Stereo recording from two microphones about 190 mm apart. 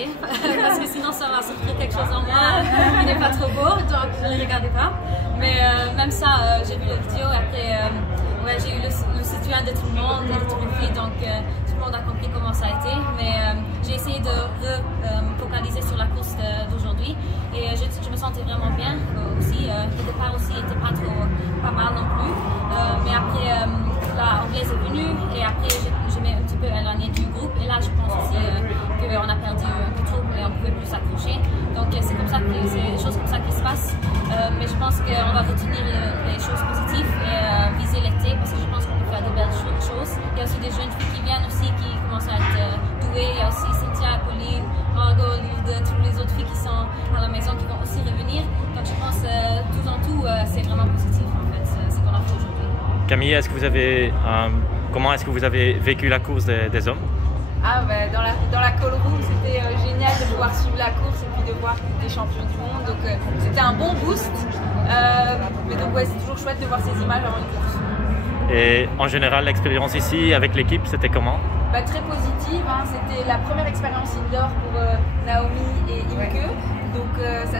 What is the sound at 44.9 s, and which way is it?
Music, 30° right (ahead or behind).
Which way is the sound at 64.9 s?
20° right (ahead or behind).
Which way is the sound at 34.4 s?
30° right (ahead or behind).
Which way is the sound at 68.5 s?
Centre (ahead or behind).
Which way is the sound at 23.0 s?
30° right (ahead or behind).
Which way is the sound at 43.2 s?
30° right (ahead or behind).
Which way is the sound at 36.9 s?
30° right (ahead or behind).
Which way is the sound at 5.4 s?
30° right (ahead or behind).